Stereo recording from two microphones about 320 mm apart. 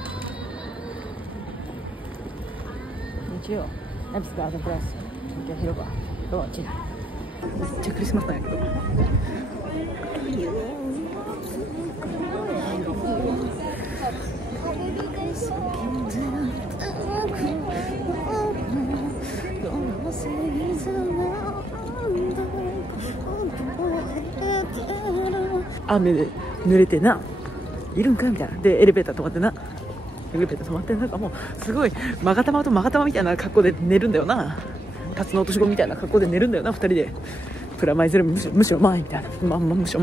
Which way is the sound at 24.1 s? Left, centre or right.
Left.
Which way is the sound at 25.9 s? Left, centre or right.
Centre.